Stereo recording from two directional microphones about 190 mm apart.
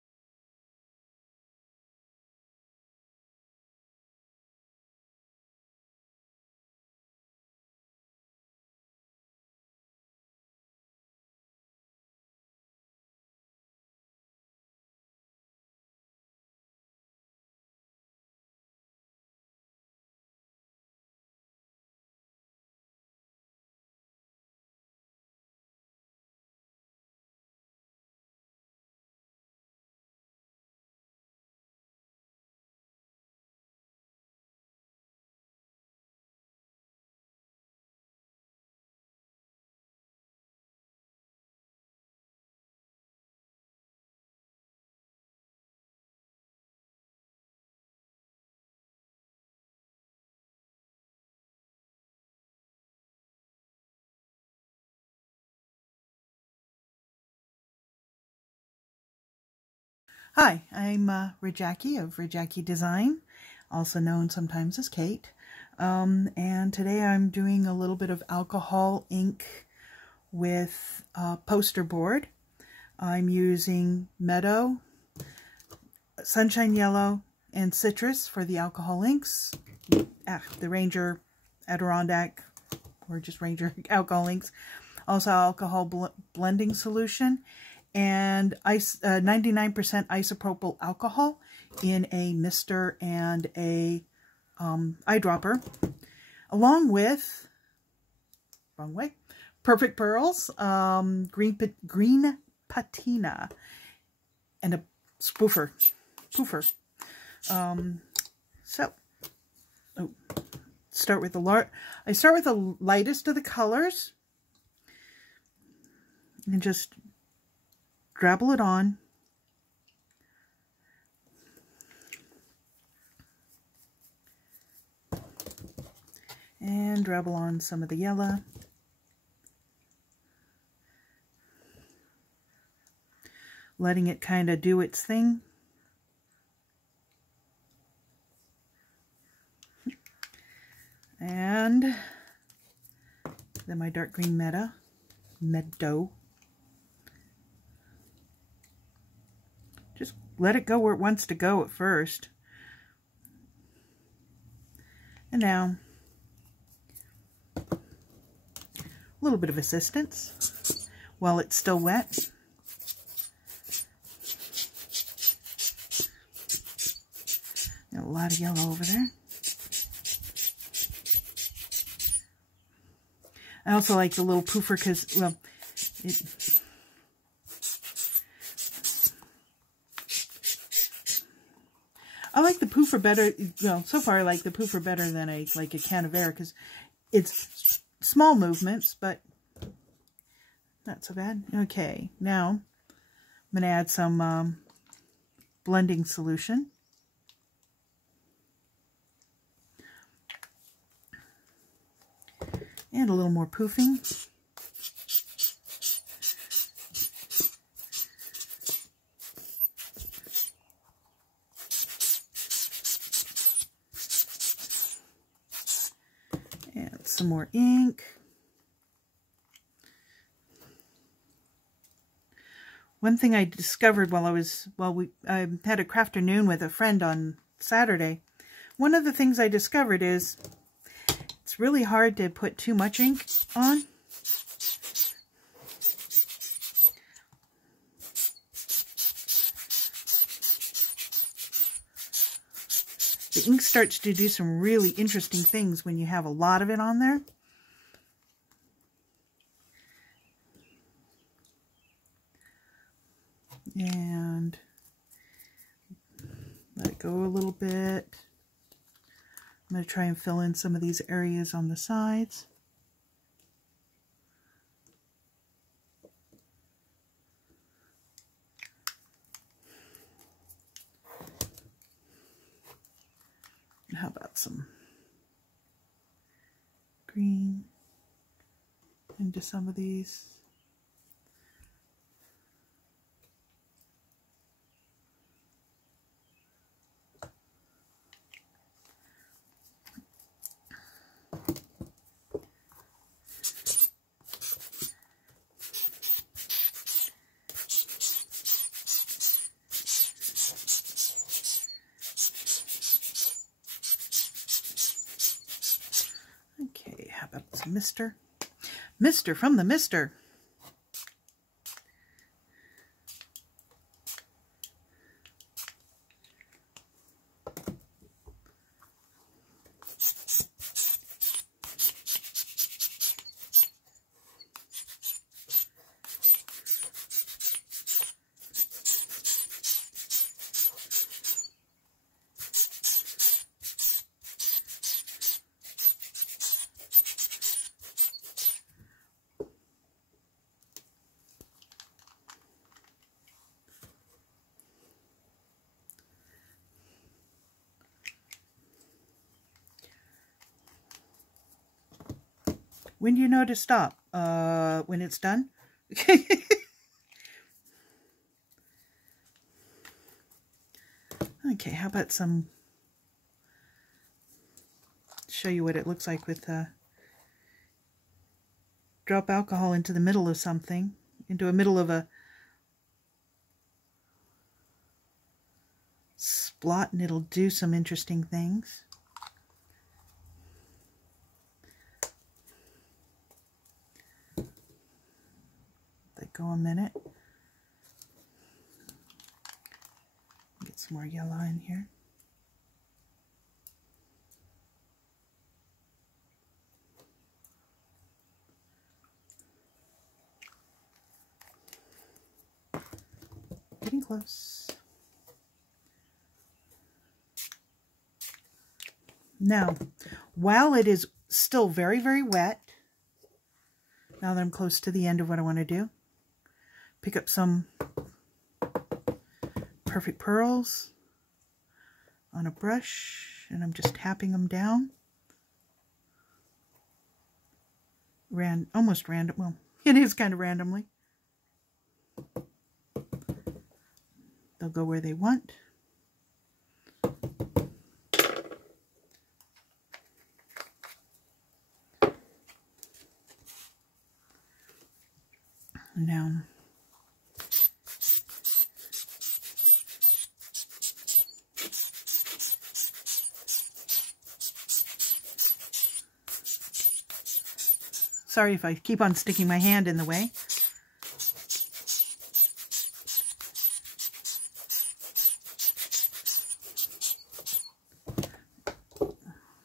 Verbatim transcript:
Hi, I'm uh, Rajaki of Rajaki Design, also known sometimes as Kate, um, and today I'm doing a little bit of alcohol ink with uh, poster board. I'm using Meadow, Sunshine Yellow, and Citrus for the alcohol inks, ah, the Ranger Adirondack, or just Ranger alcohol inks, also alcohol bl blending solution, and ninety-nine percent uh, isopropyl alcohol in a mister and a um, eyedropper, along with, wrong way, Perfect Pearls, um, green, green patina, and a spoofer, spoofer. Um, so, oh, start with the lar I start with the lightest of the colors, and just drabble it on. And drabble on some of the yellow. Letting it kind of do its thing. And then my dark green meta, Meadow. Just let it go where it wants to go at first. And now, a little bit of assistance while it's still wet. Got a lot of yellow over there. I also like the little poofer because, well, it... I like the poofer better, well, so far I like the poofer better than a like a can of air because it's small movements, but not so bad. Okay, now I'm going to add some um, blending solution. And a little more poofing. And some more ink. One thing I discovered while I was, while we, I had a craft afternoon with a friend on Saturday. One of the things I discovered is it's really hard to put too much ink on. The ink starts to do some really interesting things when you have a lot of it on there. And let it go a little bit. I'm going to try and fill in some of these areas on the sides. And how about some green into some of these? Mister Mister from the Mister. When do you know to stop? Uh, when it's done? Okay, how about some... show you what it looks like with... Uh, drop alcohol into the middle of something. Into the middle of a... splot, and it'll do some interesting things. Go a minute. Get some more yellow in here. Getting close. Now, while it is still very, very wet, now that I'm close to the end of what I want to do, pick up some Perfect Pearls on a brush, and I'm just tapping them down. Ran, almost random. Well, it is kind of randomly. They'll go where they want. Now, sorry if I keep on sticking my hand in the way.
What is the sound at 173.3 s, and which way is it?
Speech, 10° left (ahead or behind).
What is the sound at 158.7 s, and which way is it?
Speech, 15° left (ahead or behind).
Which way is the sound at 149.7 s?
10° left (ahead or behind).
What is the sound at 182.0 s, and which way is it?
Speech, 25° left (ahead or behind).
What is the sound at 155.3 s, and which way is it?
Speech, 10° left (ahead or behind).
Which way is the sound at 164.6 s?
Centre (ahead or behind).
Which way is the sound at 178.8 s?
15° right (ahead or behind).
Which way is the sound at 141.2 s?
10° left (ahead or behind).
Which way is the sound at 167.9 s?
5° left (ahead or behind).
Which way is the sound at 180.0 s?
Centre (ahead or behind).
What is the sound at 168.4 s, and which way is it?
Speech, 5° left (ahead or behind).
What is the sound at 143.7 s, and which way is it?
Speech, 10° left (ahead or behind).